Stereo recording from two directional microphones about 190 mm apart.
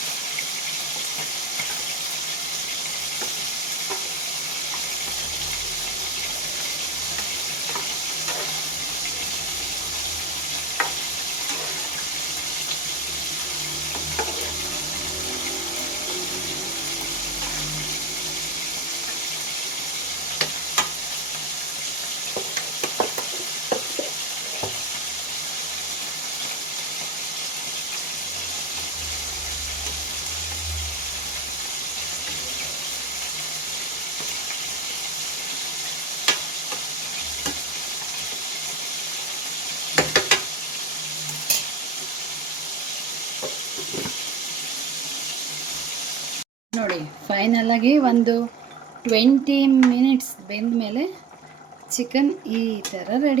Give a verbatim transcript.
ನೋಡಿ ಫೈನಲ್ ಆಗಿ ಒಂದು ಟ್ವೆಂಟಿ ಮಿನಿಟ್ಸ್ ಬೆಂದ ಮೇಲೆ ಚಿಕನ್ ಈ ಥರ ರೆಡಿ.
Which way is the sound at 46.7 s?
30° right (ahead or behind).